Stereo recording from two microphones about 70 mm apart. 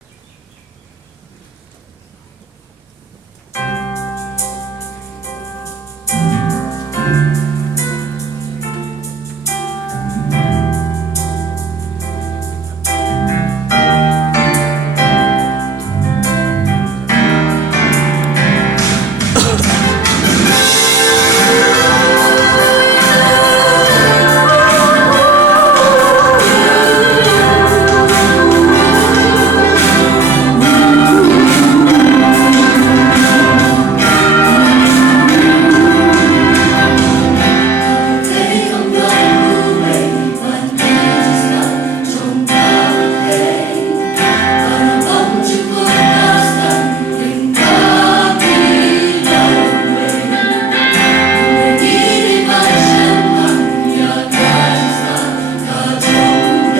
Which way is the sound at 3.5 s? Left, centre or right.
Left.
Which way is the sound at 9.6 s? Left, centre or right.
Centre.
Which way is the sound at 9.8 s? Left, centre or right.
Left.